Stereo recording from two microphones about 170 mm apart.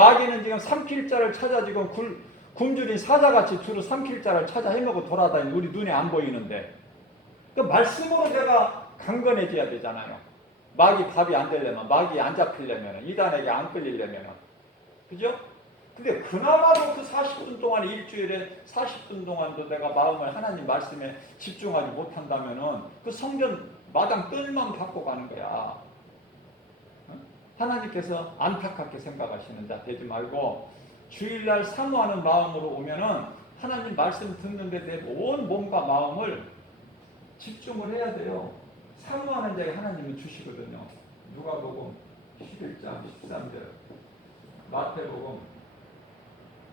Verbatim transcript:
마귀는 지금 삼킬 자를 찾아 지금 굴, 굶주린 사자같이 주로 삼킬 자를 찾아 헤매고 돌아다니는 우리 눈에 안 보이는데 그 말씀으로 내가 강건해져야 되잖아요. 마귀 답이 안 되려면, 마귀 안 잡히려면, 이단에게 안 끌리려면, 그죠? 근데 그나마도 그 사십 분 동안, 일주일에 사십 분 동안도 내가 마음을 하나님 말씀에 집중하지 못한다면은 그 성전 마당 뜰만 받고 가는 거야. 하나님께서 안타깝게 생각하시는 자 되지 말고 주일날 사모하는 마음으로 오면은 하나님 말씀 듣는데 내 온 몸과 마음을 집중을 해야 돼요. 사모하는 자에 하나님은 주시거든요. 누가복음 십일 장 십삼 절, 마태복음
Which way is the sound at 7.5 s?
50° left (ahead or behind).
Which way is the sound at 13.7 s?
50° left (ahead or behind).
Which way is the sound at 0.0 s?
45° left (ahead or behind).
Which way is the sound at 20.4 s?
50° left (ahead or behind).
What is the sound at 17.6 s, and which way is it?
Speech, 55° left (ahead or behind).